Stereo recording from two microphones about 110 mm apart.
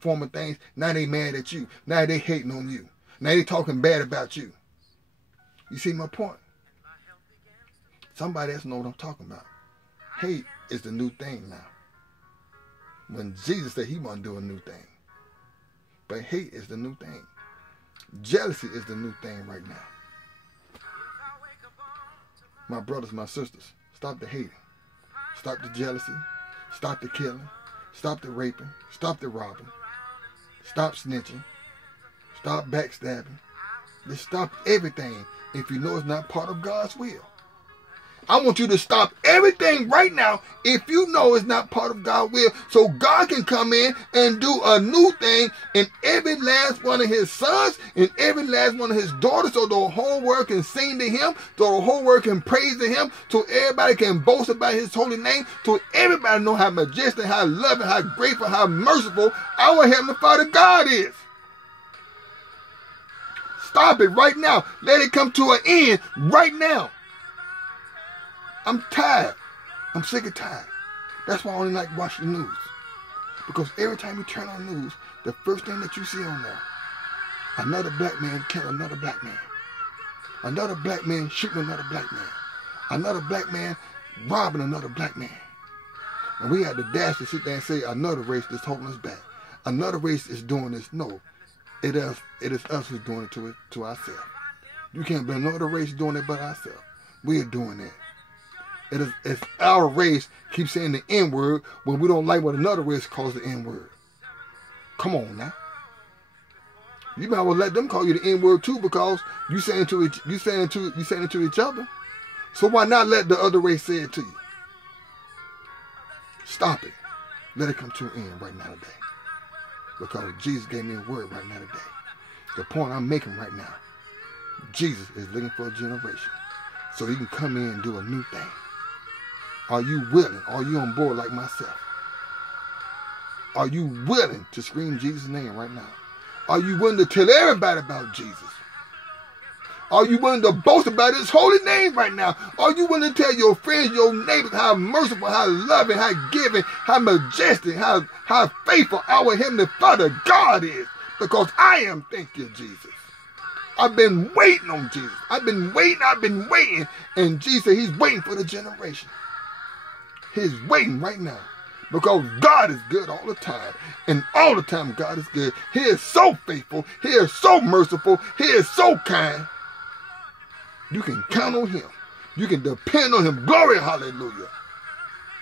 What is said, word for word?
former things. Now they mad at you. Now they hating on you. Now they talking bad about you. You see my point? Somebody else know what I'm talking about. Hate is the new thing now. When Jesus said he wasn't doing a new thing. But hate is the new thing. Jealousy is the new thing right now. My brothers, my sisters, stop the hating. Stop the jealousy. Stop the killing. Stop the raping. Stop the robbing. Stop snitching. Stop backstabbing. Just stop everything if you know it's not part of God's will. I want you to stop everything right now if you know it's not part of God's will, so God can come in and do a new thing in every last one of his sons and every last one of his daughters, so the whole world can sing to him, so the whole world can praise to him, so everybody can boast about his holy name, so everybody know how majestic, how loving, how grateful, how merciful our Heavenly Father God is. Stop it right now. Let it come to an end right now. I'm tired. I'm sick and tired. That's why I only like watching the news. Because every time you turn on the news, the first thing that you see on there, another black man killed another black man. Another black man shooting another black man. Another black man robbing another black man. And we had the dash to sit there and say another race is holding us back. Another race is doing this. No, it is, it is us who's doing it to, it to ourselves. You can't blame no other race doing it but ourselves. We are doing it. It is, it's our race keeps saying the N-word when we don't like what another race calls the N-word. Come on now. You might well let them call you the N-word too, because you saying to each, you saying to you saying it to each other. So why not let the other race say it to you? Stop it. Let it come to an end right now today. Because Jesus gave me a word right now today. The point I'm making right now, Jesus is looking for a generation so he can come in and do a new thing. Are you willing? Are you on board like myself? Are you willing to scream Jesus' name right now? Are you willing to tell everybody about Jesus? Are you willing to boast about his holy name right now? Are you willing to tell your friends, your neighbors, how merciful, how loving, how giving, how majestic, how, how faithful our Heavenly Father God is? Because I am, thank you, Jesus. I've been waiting on Jesus. I've been waiting, I've been waiting. And Jesus, he's waiting for the generation. He's waiting right now. Because God is good all the time. And all the time God is good. He is so faithful. He is so merciful. He is so kind. You can count on him. You can depend on him. Glory, hallelujah.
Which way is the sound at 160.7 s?
5° left (ahead or behind).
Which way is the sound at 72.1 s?
25° right (ahead or behind).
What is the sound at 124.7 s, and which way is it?
Speech, 5° left (ahead or behind).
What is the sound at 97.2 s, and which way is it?
Speech, 5° left (ahead or behind).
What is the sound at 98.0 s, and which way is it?
Music, 40° right (ahead or behind).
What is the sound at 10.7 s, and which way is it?
Speech, 5° left (ahead or behind).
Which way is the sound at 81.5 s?
35° right (ahead or behind).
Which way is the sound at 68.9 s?
5° left (ahead or behind).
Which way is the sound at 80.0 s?
25° right (ahead or behind).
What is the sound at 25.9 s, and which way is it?
Speech, 60° right (ahead or behind).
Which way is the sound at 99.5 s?
5° left (ahead or behind).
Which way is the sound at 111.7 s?
35° right (ahead or behind).